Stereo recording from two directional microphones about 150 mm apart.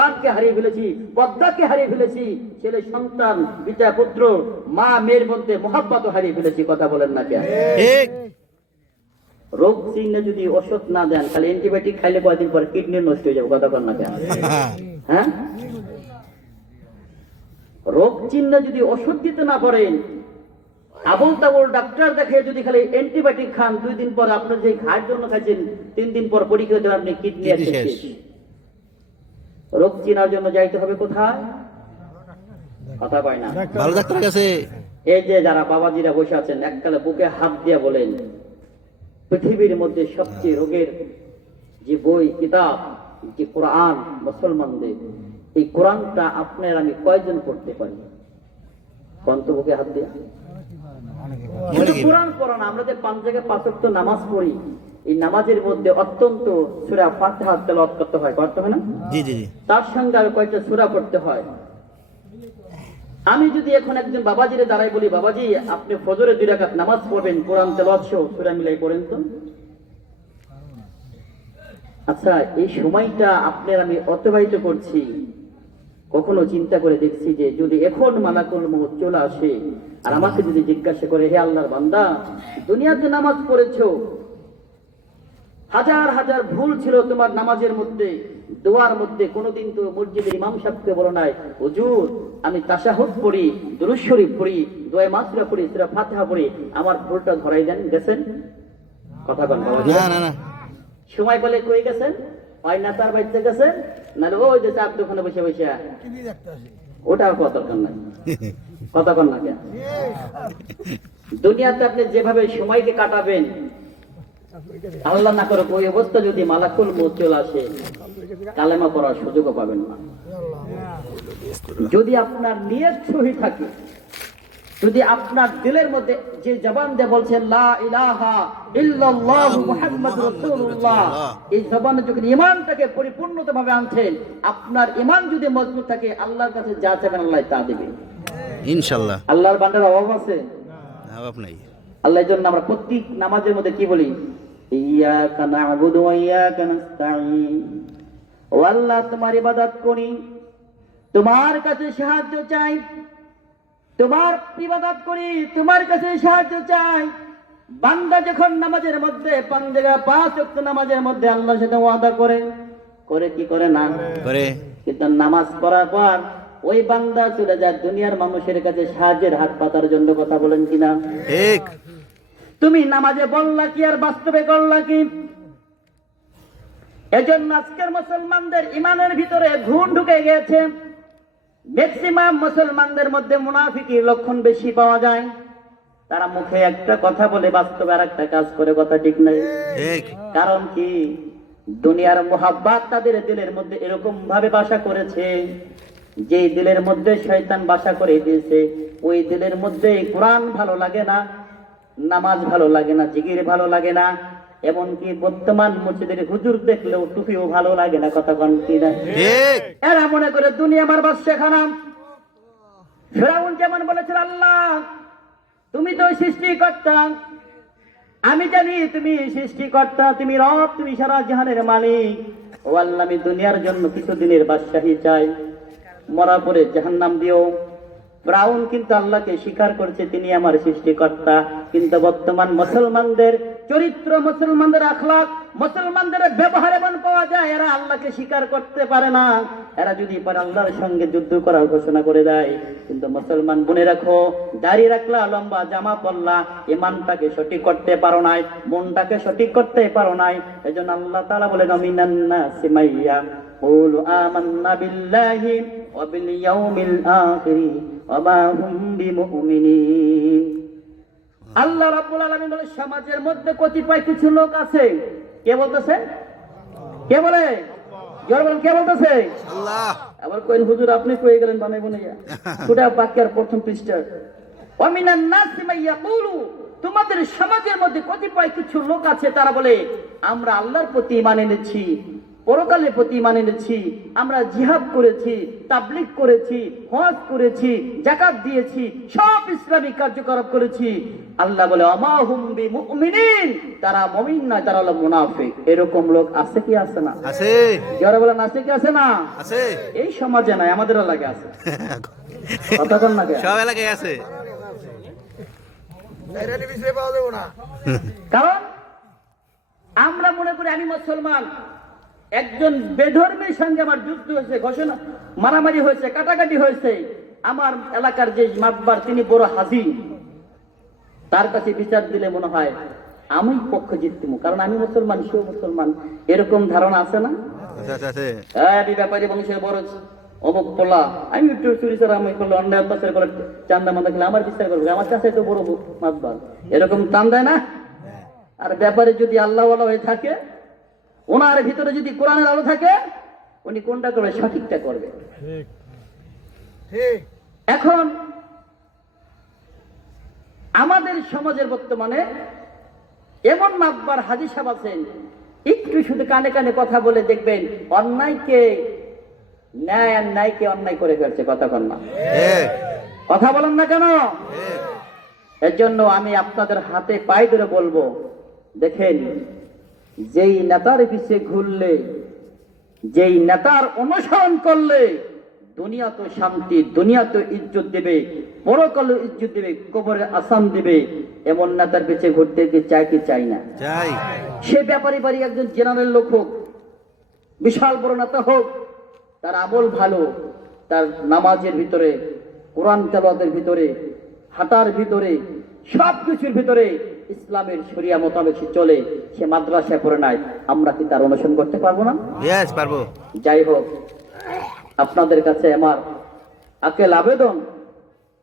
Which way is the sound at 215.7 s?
45° right (ahead or behind).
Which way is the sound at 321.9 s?
45° right (ahead or behind).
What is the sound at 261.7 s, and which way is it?
A man's voice, 40° right (ahead or behind).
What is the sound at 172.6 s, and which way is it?
A man's voice, 40° right (ahead or behind).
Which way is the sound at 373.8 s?
25° right (ahead or behind).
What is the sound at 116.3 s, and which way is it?
A man's voice, 50° right (ahead or behind).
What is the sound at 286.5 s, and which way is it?
A man's voice, 50° right (ahead or behind).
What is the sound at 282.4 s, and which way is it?
A man's voice, 45° right (ahead or behind).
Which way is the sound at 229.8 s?
50° right (ahead or behind).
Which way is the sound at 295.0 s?
45° right (ahead or behind).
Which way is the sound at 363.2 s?
45° right (ahead or behind).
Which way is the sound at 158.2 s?
45° right (ahead or behind).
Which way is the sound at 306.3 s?
20° right (ahead or behind).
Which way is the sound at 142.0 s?
50° right (ahead or behind).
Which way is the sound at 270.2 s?
40° right (ahead or behind).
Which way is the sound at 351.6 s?
25° right (ahead or behind).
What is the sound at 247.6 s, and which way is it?
A man's voice, 40° right (ahead or behind).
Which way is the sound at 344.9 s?
20° right (ahead or behind).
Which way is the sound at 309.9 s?
45° right (ahead or behind).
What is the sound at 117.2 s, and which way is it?
Speech, centre (ahead or behind).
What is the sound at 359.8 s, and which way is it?
A man's voice, 40° right (ahead or behind).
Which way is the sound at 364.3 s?
20° right (ahead or behind).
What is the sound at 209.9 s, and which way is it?
A man's voice, 50° right (ahead or behind).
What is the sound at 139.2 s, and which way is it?
A man's voice, 50° right (ahead or behind).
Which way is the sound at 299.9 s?
40° right (ahead or behind).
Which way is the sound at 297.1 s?
20° right (ahead or behind).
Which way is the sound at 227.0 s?
45° right (ahead or behind).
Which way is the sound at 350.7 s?
50° right (ahead or behind).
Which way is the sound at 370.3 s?
45° right (ahead or behind).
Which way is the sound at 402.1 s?
20° right (ahead or behind).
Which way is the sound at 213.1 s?
40° right (ahead or behind).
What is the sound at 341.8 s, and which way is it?
A man's voice, 45° right (ahead or behind).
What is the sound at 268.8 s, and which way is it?
A man's voice, 50° right (ahead or behind).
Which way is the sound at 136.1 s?
45° right (ahead or behind).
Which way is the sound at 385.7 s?
50° right (ahead or behind).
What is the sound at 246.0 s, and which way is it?
A man's voice, 45° right (ahead or behind).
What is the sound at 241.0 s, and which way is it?
A man's voice, 40° right (ahead or behind).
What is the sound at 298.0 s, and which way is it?
A woman's voice, 45° right (ahead or behind).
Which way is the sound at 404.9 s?
45° right (ahead or behind).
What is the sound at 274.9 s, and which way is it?
A man's voice, 25° right (ahead or behind).